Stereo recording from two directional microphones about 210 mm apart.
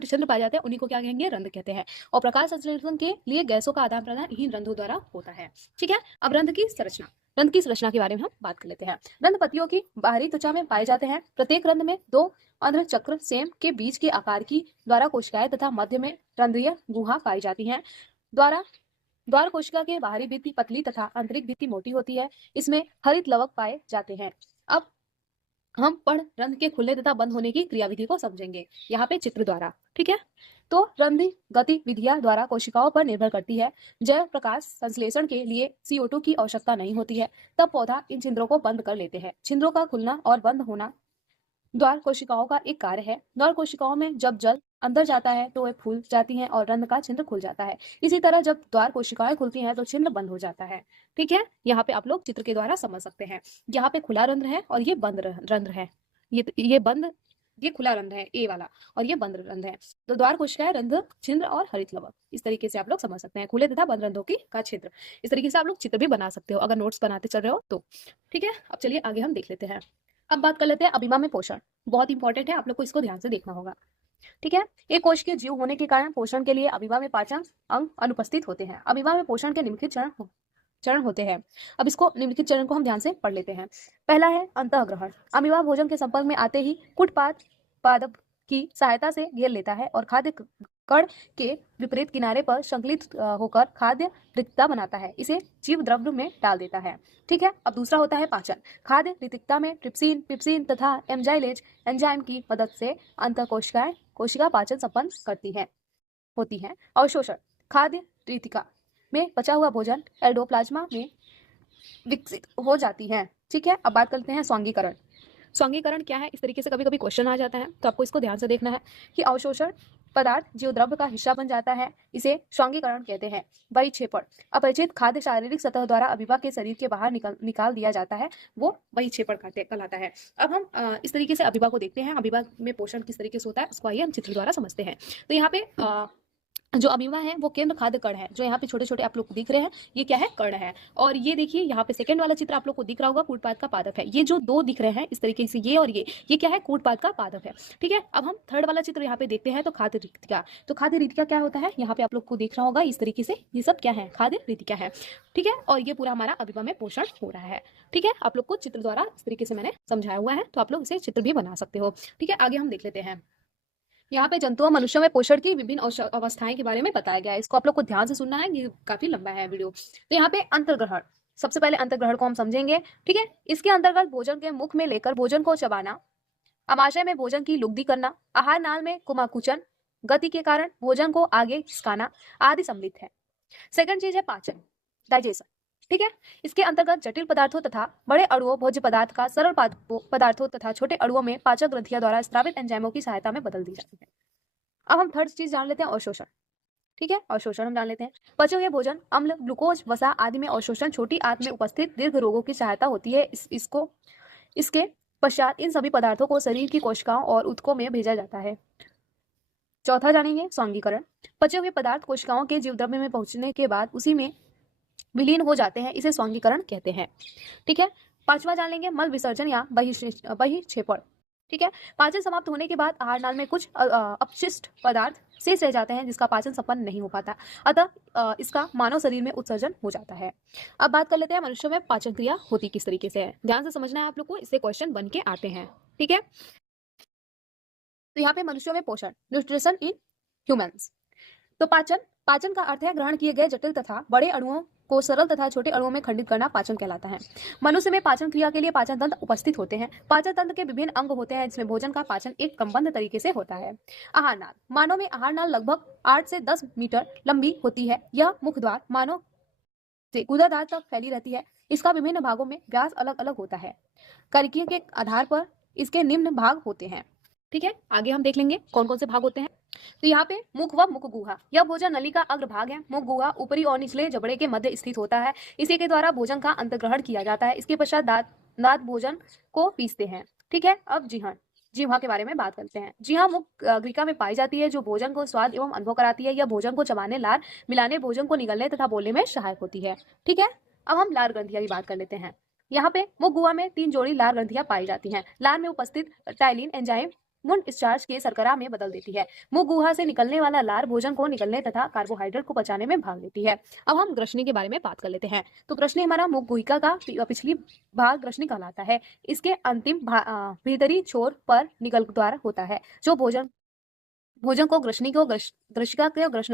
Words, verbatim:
चंद्र पाए जाते हैं उन्हीं को क्या कहेंगे, रंध्र कहते हैं। और प्रकाश संश्लेषण के लिए गैसों का आदान प्रदान इन रंध्रों द्वारा होता है। ठीक है, अब रंध्र की संरचना रंध्र की संरचना के बारे में हम बात कर लेते हैं। रंध्र पत्तियों की बाहरी त्वचा में पाए जाते हैं। प्रत्येक रंध्र में दो अर्ध चक्र सेम के बीच के आकार की द्वारा कोशिकाएं तथा मध्य में रंध्रीय गुहा पाई जाती हैं। द्वारा द्वार कोशिका के बाहरी भित्ति पतली तथा आंतरिक भित्ति मोटी होती है। इसमें हरित लवक पाए जाते हैं। अब हम पढ़ रंध्र के खुलने तथा बंद होने की क्रियाविधि को समझेंगे यहाँ पे चित्र द्वारा। ठीक है, तो रंध्र गतिविधियां द्वारा कोशिकाओं पर निर्भर करती है। जैव प्रकाश संश्लेषण के लिए सी ओ टू की आवश्यकता नहीं होती है, तब पौधा इन छिद्रों को बंद कर लेते हैं। छिद्रों का खुलना और बंद होना द्वार कोशिकाओं का एक कार्य है। द्वार कोशिकाओं में जब जल अंदर जाता है तो वे फूल जाती हैं और रंध्र का छिद्र खुल जाता है। इसी तरह जब द्वार कोशिकाएं खुलती हैं तो छिद्र बंद हो जाता है। ठीक है, यहाँ पे आप लोग चित्र के द्वारा समझ सकते हैं। यहाँ पे खुला रंध्र है और ये बंद रंध्र है। ये ये बंद ये खुला रंध्र है ए वाला और ये बंद रंध्र है। तो द्वार कोशिकाएं, रंध्र, छिद्र और हरित लवक, इस तरीके से आप लोग समझ सकते हैं। खुले तथा बंद रंध्रों की का छिद्र, इस तरीके से आप लोग चित्र भी बना सकते हो अगर नोट्स बनाते चल रहे हो तो। ठीक है, अब चलिए आगे हम देख लेते हैं। अब बात कर लेते हैं अभिमा में पोषण। बहुत इंपॉर्टेंट है, आप लोग को इसको ध्यान से देखना होगा। ठीक है, एक कोश के जीव होने के कारण पोषण के लिए अभिमा में पाचन अंग अनुपस्थित होते हैं। अभिमा में पोषण के निम्नलिखित चरण चरण होते हैं। अब इसको निम्नलिखित चरण को हम ध्यान से पढ़ लेते हैं। पहला है अंतःग्रहण। अमीबा भोजन के संपर्क में आते ही कुटपाद पादप की सहायता से घेर लेता है और खाद्य कण के विपरीत किनारे पर संकलित होकर खाद्य रिक्तता बनाता है। इसे जीव द्रव्य में डाल देता है। ठीक है, अब दूसरा होता है पाचन। खाद्य रिक्तता में ट्रिप्सिन, पिप्सिन तथा एंजाइलेज एंजाइम की मदद से अंतःकोशिकाएं कोशिका पाचन संपन्न करती है होती है। अवशोषण। खाद्य रिक्तिका में बचा हुआ भोजन एंडोप्लाज्मा में विकसित हो जाती है। ठीक है, अब बात करते हैं स्वांगीकरण। स्वांगीकरण क्या है, इस तरीके से कभी कभी क्वेश्चन आ जाता है तो आपको इसको ध्यान से देखना है कि अवशोषण पदार्थ जीव द्रव्य का हिस्सा बन जाता है, इसे स्वांगीकरण कहते हैं। बहिक्षेपण। अपरिचित खाद्य शारीरिक सतह द्वारा अमीबा के शरीर के बाहर निकल निकाल दिया जाता है, वो बहिक्षेपण कहलाता है। अब हम आ, इस तरीके से अमीबा को देखते हैं। अमीबा में पोषण किस तरीके से होता है उसको आइए हम चित्र द्वारा समझते हैं। तो यहाँ पे आ, जो अमीबा है वो केंद्र खाद्य कण है। जो यहाँ पे छोटे छोटे आप लोग को दिख रहे हैं ये क्या है, कण है। और ये देखिए यहाँ पे सेकंड वाला चित्र आप लोग को दिख रहा होगा, कूटपाद का पादप है। ये जो दो दिख रहे हैं इस तरीके से, ये और ये ये क्या है, कूटपाद का पादप है। ठीक है, अब हम थर्ड वाला चित्र यहाँ पे देखते हैं तो खाद्य रिक्तिका। तो खाद्य रिक्तिका क्या होता है, यहाँ पे आप लोग को दिख रहा होगा इस तरीके से, ये सब क्या है, खाद्य रिक्तिका है। ठीक है, और ये पूरा हमारा अमीबा में पोषण हो रहा है। ठीक है, आप लोग को चित्र द्वारा इस तरीके से मैंने समझाया हुआ है, तो आप लोग इसे चित्र भी बना सकते हो। ठीक है, आगे हम देख लेते हैं। यहाँ पे जंतु और मनुष्यों में पोषण की विभिन्न अवस्थाएं के बारे में बताया गया है। इसको आप लोग को ध्यान से सुनना है, ये काफी लंबा है वीडियो। तो यहाँ पे अंतर्ग्रहण, सबसे पहले अंतर्ग्रहण को हम समझेंगे, ठीक है। इसके अंतर्गत भोजन के मुख में लेकर भोजन को चबाना, अमाशय में भोजन की लुगदी करना, आहार नाल में कुमाकुचन, गति के कारण भोजन को आगे खिसकाना आदि सम्मिलित है। सेकंड चीज है पाचन, डाइजेशन, ठीक है। इसके अंतर्गत जटिल पदार्थों तथा बड़े अणुओं भोज्य पदार्थ का सरल पदार्थों तथा छोटे अणुओं में पाचक ग्रंथियों द्वारा स्रावित एंजाइमों की सहायता में बदल दी जाती है। अब हम थर्ड चीज जान लेते हैं, अवशोषण, ठीक है। अवशोषण हम जान लेते हैं। पचे हुए भोजन, अम्ल, ग्लूकोज, वसा आदि में अवशोषण छोटी आंत में उपस्थित दीर्घ रोगों की सहायता होती है। इस, इसको इसके पश्चात इन सभी पदार्थों को शरीर की कोशिकाओं और ऊतकों में भेजा जाता है। चौथा जानेंगे स्वांगीकरण। पचे हुए पदार्थ कोशिकाओं के जीवद्रव्य में पहुंचने के बाद उसी में विलीन हो जाते हैं, इसे स्वांगीकरण कहते हैं, ठीक है। पांचवा जान लेंगे मल विसर्जन या बहिक्षेपण, ठीक है। पाचन समाप्त होने के बाद आहार नाल में कुछ अपशिष्ट पदार्थ शेष रह जाते हैं जिसका पाचन संपन्न नहीं हो पाता, अतः इसका मानव शरीर में उत्सर्जन हो जाता है। अब बात कर लेते हैं मनुष्यों में पाचन क्रिया होती किस तरीके से है। ध्यान से समझना है आप लोग को, इससे क्वेश्चन बन के आते हैं, ठीक है। तो यहाँ पे मनुष्यों में पोषण, न्यूट्रिशन इन ह्यूमंस। तो पाचन, पाचन का अर्थ है ग्रहण किए गए जटिल तथा बड़े अणुओं को सरल तथा छोटे अणुओं में खंडित करना पाचन कहलाता है। मनुष्य में पाचन क्रिया के लिए पाचन तंत्र उपस्थित होते हैं। पाचन तंत्र के विभिन्न अंग होते हैं जिसमें भोजन का पाचन एक क्रमबद्ध तरीके से होता है। आहार नाल, मानव में आहार नाल लगभग आठ से दस मीटर लंबी होती है। यह मुख द्वार मानव से गुदादार तक फैली रहती है। इसका विभिन्न भागों में व्यास अलग अलग होता है। करिकी के आधार पर इसके निम्न भाग होते हैं, ठीक है। आगे हम देख लेंगे कौन कौन से भाग होते हैं। तो यहाँ पे मुख व मुख गुहा, यह भोजन नली का अग्रभाग है। मुख गुहा ऊपरी और निचले जबड़े के मध्य स्थित होता है। इसी के द्वारा भोजन का अंतर्ग्रहण किया जाता है। इसके पश्चात दांत दांत भोजन को पीसते हैं, ठीक है। अब जिह्वा, जिह्वा के बारे में बात करते हैं। जिह्वा मुख गृहिका में पाई जाती है जो भोजन को स्वाद एवं अनुभव कराती है। यह भोजन को चबाने, लार मिलाने, भोजन को निगलने तथा बोलने में सहायक होती है, ठीक है। अब हम लार ग्रंथियां की बात कर लेते हैं। यहाँ पे मुख गुहा में तीन जोड़ी लार ग्रंथियां पाई जाती हैं। लार में उपस्थित टाइलिन एंजाइम मुंड स्टार्च के शर्करा में बदल देती है। मुख गुहा से निकलने वाला लार भोजन को निकलने तथा कार्बोहाइड्रेट को पचाने में भाग लेती है। अब हम ग्रसनी के बारे में बात कर लेते हैं। तो ग्रसनी हमारा मुख गुहिका का पिछली भाग ग्रसनी कहलाता है। इसके अंतिम भीतरी छोर पर निकल द्वार होता है जो भोजन भोजन को ग्रसनी को ग्रसिका के ग्रसना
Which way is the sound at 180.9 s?
5° right (ahead or behind).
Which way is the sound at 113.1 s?
15° right (ahead or behind).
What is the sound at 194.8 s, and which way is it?
A woman's voice, 15° right (ahead or behind).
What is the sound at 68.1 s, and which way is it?
Speech, 35° right (ahead or behind).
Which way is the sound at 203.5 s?
10° right (ahead or behind).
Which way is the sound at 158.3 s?
30° right (ahead or behind).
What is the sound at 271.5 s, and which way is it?
A woman's voice, 5° right (ahead or behind).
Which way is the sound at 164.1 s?
25° right (ahead or behind).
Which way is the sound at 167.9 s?
20° right (ahead or behind).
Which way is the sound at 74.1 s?
10° right (ahead or behind).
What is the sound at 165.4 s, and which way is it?
A woman's voice, 25° right (ahead or behind).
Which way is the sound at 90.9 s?
20° right (ahead or behind).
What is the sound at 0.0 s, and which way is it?
Speech, 30° right (ahead or behind).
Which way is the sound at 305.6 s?
15° right (ahead or behind).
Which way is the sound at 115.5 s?
30° right (ahead or behind).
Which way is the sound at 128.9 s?
35° right (ahead or behind).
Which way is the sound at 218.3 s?
10° right (ahead or behind).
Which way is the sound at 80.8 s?
25° right (ahead or behind).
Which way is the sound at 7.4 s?
25° right (ahead or behind).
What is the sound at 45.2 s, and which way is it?
Speech, 20° right (ahead or behind).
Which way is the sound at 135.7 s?
30° right (ahead or behind).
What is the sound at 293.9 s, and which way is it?
A woman's voice, 10° right (ahead or behind).